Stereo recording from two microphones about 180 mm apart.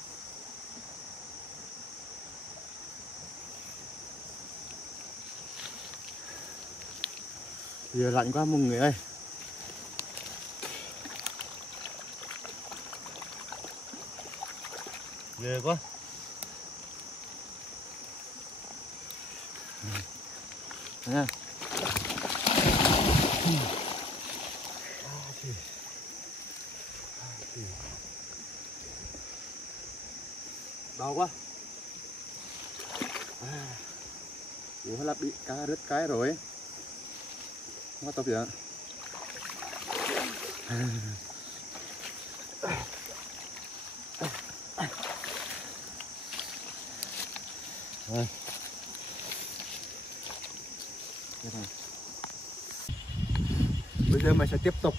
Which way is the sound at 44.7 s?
5° right (ahead or behind).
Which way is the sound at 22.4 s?
35° left (ahead or behind).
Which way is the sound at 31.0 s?
Centre (ahead or behind).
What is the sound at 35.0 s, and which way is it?
Cricket, 5° left (ahead or behind).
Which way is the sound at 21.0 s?
Centre (ahead or behind).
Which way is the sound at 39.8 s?
Centre (ahead or behind).